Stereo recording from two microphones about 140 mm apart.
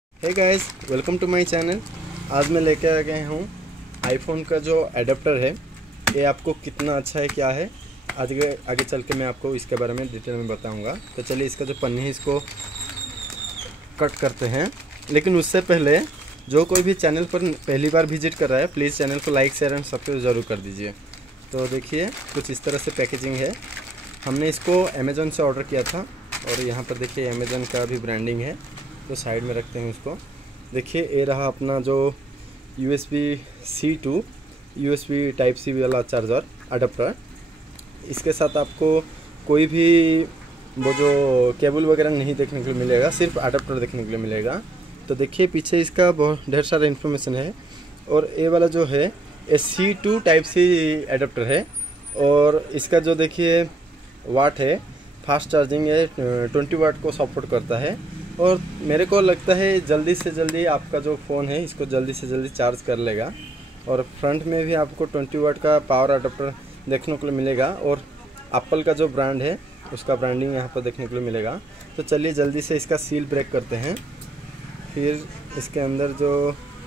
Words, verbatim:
Hey guys, welcome to my channel. आज मैं लेके आ गया हूँ आईफोन का जो एडाप्टर है, ये आपको कितना अच्छा है क्या है, आगे आगे चल के मैं आपको इसके बारे में डिटेल में बताऊंगा। तो चलिए इसका जो पन्नी है इसको कट करते हैं। लेकिन उससे पहले जो कोई भी चैनल पर पहली बार विजिट कर रहा है, प्लीज़ चैनल को लाइक शेयर एंड सब्सक्राइब ज़रूर कर दीजिए। तो देखिए कुछ इस तरह से पैकेजिंग है। हमने इसको अमेज़न से ऑर्डर किया था और यहाँ पर देखिए अमेज़न का भी ब्रांडिंग है। तो साइड में रखते हैं उसको। देखिए ये रहा अपना जो U S B C to U S B type सी वाला चार्जर अडाप्टर। इसके साथ आपको कोई भी वो जो केबल वगैरह नहीं देखने के लिए मिलेगा, सिर्फ अडाप्टर देखने के लिए मिलेगा। तो देखिए पीछे इसका बहुत ढेर सारा इन्फॉर्मेशन है। और ये वाला जो है ये सी टू टाइप सी एडाप्टर है और इसका जो देखिए वाट है, फास्ट चार्जिंग है, ट्वेंटी वाट को सपोर्ट करता है। और मेरे को लगता है जल्दी से जल्दी आपका जो फ़ोन है इसको जल्दी से जल्दी चार्ज कर लेगा। और फ्रंट में भी आपको ट्वेंटी वाट का पावर अडाप्टर देखने को मिलेगा और एप्पल का जो ब्रांड है उसका ब्रांडिंग यहाँ पर देखने को मिलेगा। तो चलिए जल्दी से इसका सील ब्रेक करते हैं। फिर इसके अंदर जो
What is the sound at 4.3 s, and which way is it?
Speech, 45° right (ahead or behind).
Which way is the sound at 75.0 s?
45° right (ahead or behind).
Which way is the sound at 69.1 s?
35° right (ahead or behind).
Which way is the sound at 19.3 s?
45° right (ahead or behind).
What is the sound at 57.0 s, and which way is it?
Speech, 40° right (ahead or behind).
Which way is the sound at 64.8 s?
30° right (ahead or behind).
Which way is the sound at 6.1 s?
55° right (ahead or behind).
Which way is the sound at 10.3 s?
55° right (ahead or behind).